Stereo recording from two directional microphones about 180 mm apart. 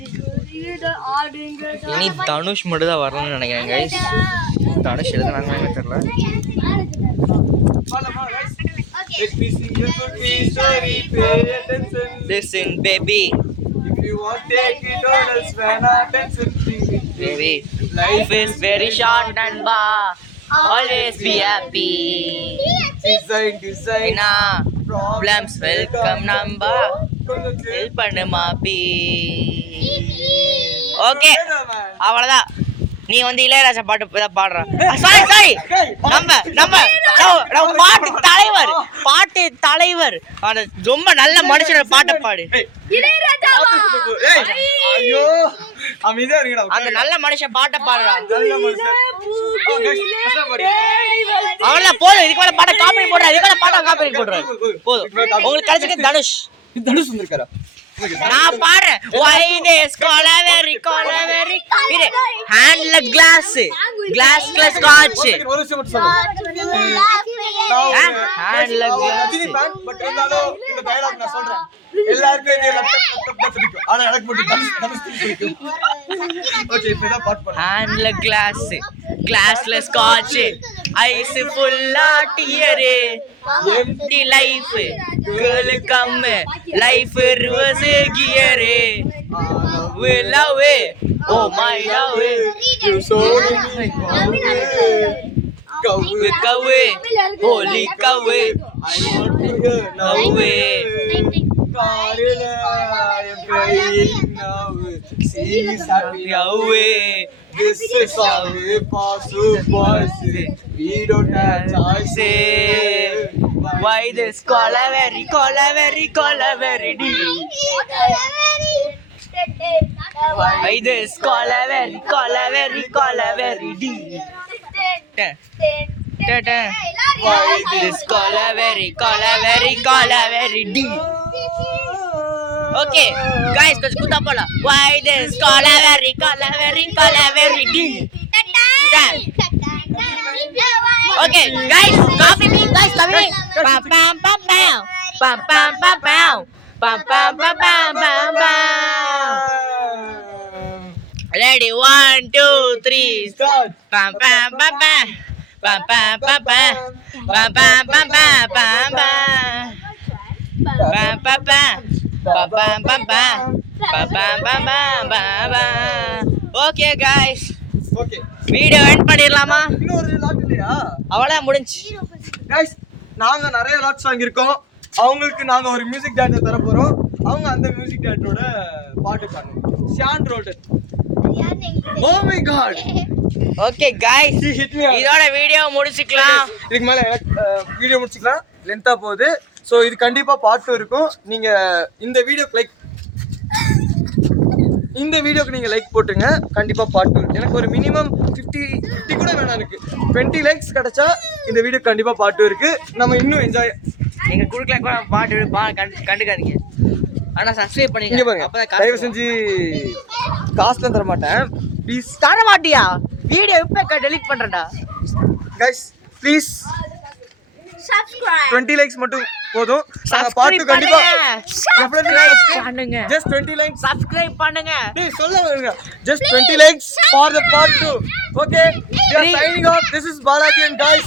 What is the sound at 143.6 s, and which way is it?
Child singing, 45° right (ahead or behind).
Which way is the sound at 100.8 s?
50° left (ahead or behind).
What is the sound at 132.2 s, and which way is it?
Dog, 35° left (ahead or behind).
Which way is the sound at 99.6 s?
35° left (ahead or behind).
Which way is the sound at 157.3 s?
Centre (ahead or behind).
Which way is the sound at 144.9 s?
50° right (ahead or behind).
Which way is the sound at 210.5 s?
10° right (ahead or behind).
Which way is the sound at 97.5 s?
Centre (ahead or behind).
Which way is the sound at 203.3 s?
40° right (ahead or behind).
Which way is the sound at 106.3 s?
10° right (ahead or behind).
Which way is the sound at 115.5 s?
20° right (ahead or behind).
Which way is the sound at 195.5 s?
5° left (ahead or behind).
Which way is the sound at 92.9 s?
45° left (ahead or behind).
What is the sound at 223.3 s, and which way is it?
Speech, 20° right (ahead or behind).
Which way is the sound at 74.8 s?
Centre (ahead or behind).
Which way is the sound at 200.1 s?
Centre (ahead or behind).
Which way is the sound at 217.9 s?
90° right.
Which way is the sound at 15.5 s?
45° left (ahead or behind).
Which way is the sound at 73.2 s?
50° left (ahead or behind).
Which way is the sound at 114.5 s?
15° right (ahead or behind).